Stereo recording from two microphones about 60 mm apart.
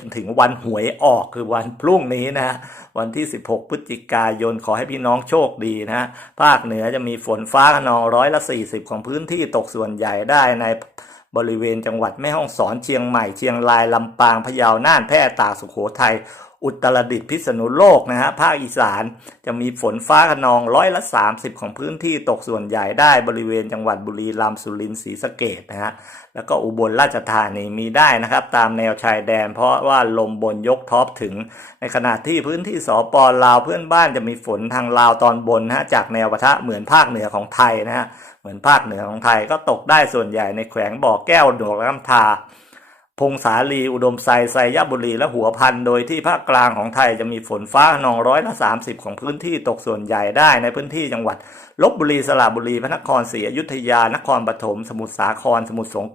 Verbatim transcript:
ถึงวันหวยออกคือวันพรุ่งนี้นะฮะวันที่สิบหกพฤศจิกายนขอให้พี่น้องโชคดีนะฮะภาคเหนือจะมีฝนฟ้าคะนองร้อยละสี่สิบของพื้นที่ตกส่วนใหญ่ได้ในบริเวณจังหวัดแม่ฮ่องสอนเชียงใหม่เชียงรายลำปางพะเยาน่านแพร่ตากสุโขทัยอุตรดิตถ์พิษณุโลกนะฮะภาคอีสานจะมีฝนฟ้าคะนองร้อยละสามสิบของพื้นที่ตกส่วนใหญ่ได้บริเวณจังหวัดบุรีรัมย์สุรินทร์ศรีสะเกษนะฮะแล้วก็อุบลราชธานีมีได้นะครับตามแนวชายแดนเพราะว่าลมบนยกท็อปถึงในขณะที่พื้นที่สป.ลาวเพื่อนบ้านจะมีฝนทางลาวตอนบนนะฮะจากแนวปะทะเหมือนภาคเหนือของไทยนะฮะเหมือนภาคเหนือของไทยก็ตกได้ส่วนใหญ่ในแขวงบ่อแก้วหนองน้ำทาพงสาลีอุดมไซไซยบุรีและหัวพันโดยที่ภาคกลางของไทยจะมีฝนฟ้าคะนองร้อยละสามสิบของพื้นที่ตกส่วนใหญ่ได้ในพื้นที่จังหวัดลพบุรีสระบุรีพระนครศรีอยุธยานครปฐมสมุทรสาครสมุทรสง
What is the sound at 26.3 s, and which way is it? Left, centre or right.
A man's voice, left.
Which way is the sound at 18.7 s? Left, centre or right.
Left.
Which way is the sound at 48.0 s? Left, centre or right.
Left.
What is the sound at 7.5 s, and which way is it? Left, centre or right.
Speech, left.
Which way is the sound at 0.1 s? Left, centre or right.
Left.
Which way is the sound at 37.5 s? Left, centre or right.
Left.